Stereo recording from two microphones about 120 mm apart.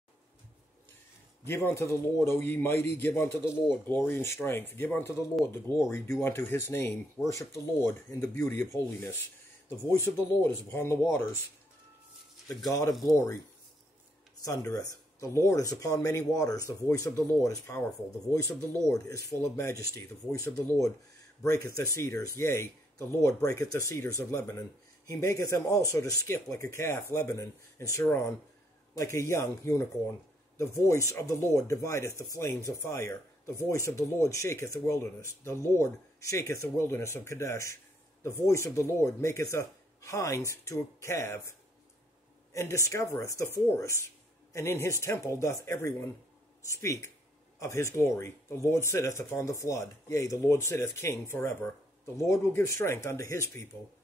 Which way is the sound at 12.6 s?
30° left (ahead or behind).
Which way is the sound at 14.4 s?
30° left (ahead or behind).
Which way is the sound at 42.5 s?
25° left (ahead or behind).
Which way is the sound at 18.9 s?
25° left (ahead or behind).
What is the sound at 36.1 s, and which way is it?
Speech, 25° left (ahead or behind).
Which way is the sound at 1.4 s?
20° left (ahead or behind).